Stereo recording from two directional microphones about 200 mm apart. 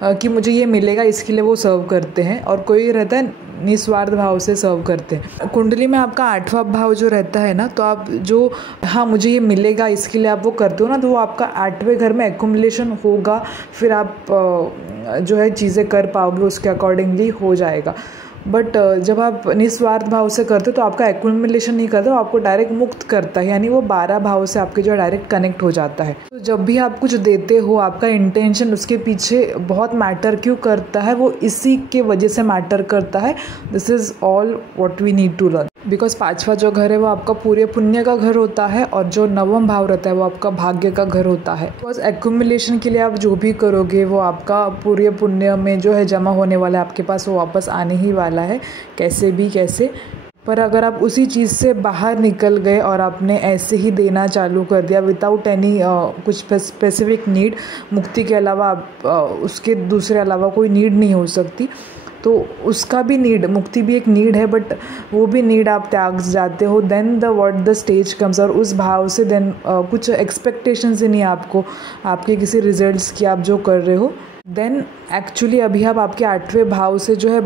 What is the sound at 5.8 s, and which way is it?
A man's voice, 35° right (ahead or behind).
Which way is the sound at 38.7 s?
20° right (ahead or behind).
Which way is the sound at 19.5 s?
20° right (ahead or behind).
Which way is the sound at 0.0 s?
20° right (ahead or behind).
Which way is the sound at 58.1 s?
20° right (ahead or behind).